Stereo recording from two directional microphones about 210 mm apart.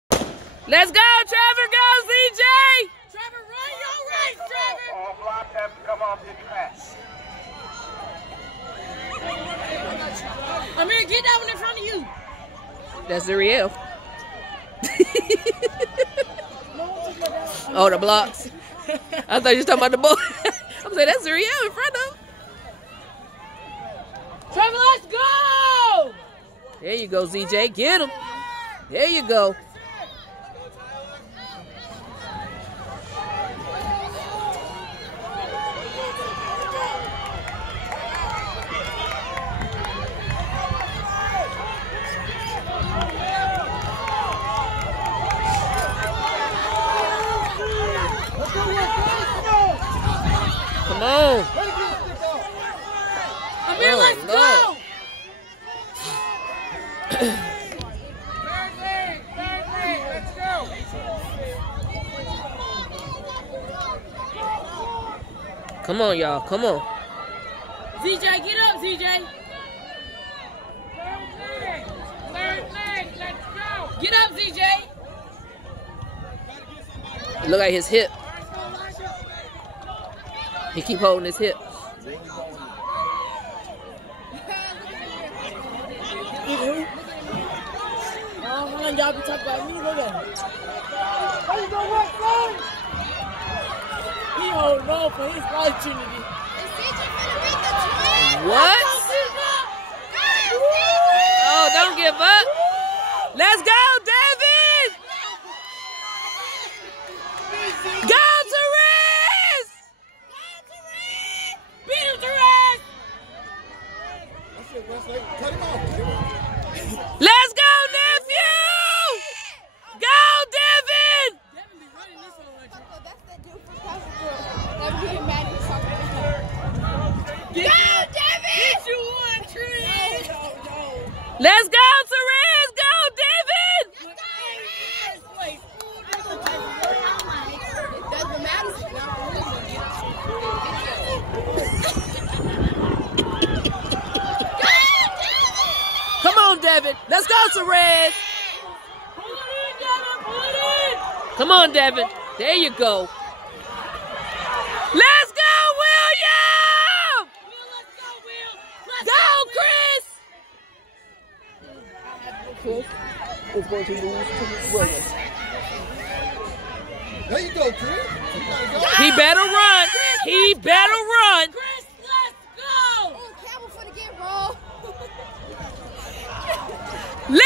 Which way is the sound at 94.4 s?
25° right (ahead or behind).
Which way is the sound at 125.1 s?
25° right (ahead or behind).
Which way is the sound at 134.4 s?
50° right (ahead or behind).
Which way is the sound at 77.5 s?
Centre (ahead or behind).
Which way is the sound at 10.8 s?
65° right (ahead or behind).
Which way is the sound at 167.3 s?
50° right (ahead or behind).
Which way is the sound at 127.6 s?
35° right (ahead or behind).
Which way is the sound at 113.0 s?
55° right (ahead or behind).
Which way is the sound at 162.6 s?
45° right (ahead or behind).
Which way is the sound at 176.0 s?
30° right (ahead or behind).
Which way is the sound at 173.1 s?
15° right (ahead or behind).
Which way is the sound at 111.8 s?
35° right (ahead or behind).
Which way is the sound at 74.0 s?
55° right (ahead or behind).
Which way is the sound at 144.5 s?
55° right (ahead or behind).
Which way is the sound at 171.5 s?
65° right (ahead or behind).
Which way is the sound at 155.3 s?
5° right (ahead or behind).